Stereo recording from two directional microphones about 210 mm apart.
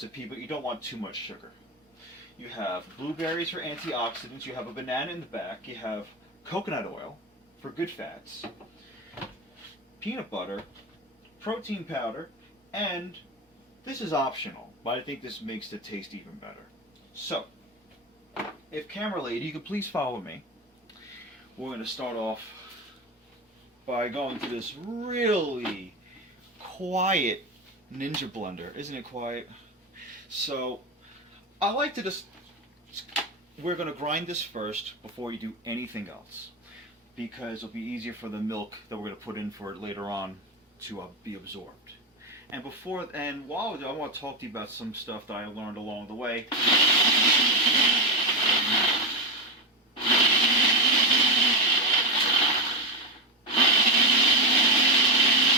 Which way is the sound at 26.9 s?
35° right (ahead or behind).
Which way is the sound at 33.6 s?
35° right (ahead or behind).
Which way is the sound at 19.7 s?
15° left (ahead or behind).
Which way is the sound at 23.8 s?
35° right (ahead or behind).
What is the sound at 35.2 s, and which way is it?
Speech, 20° right (ahead or behind).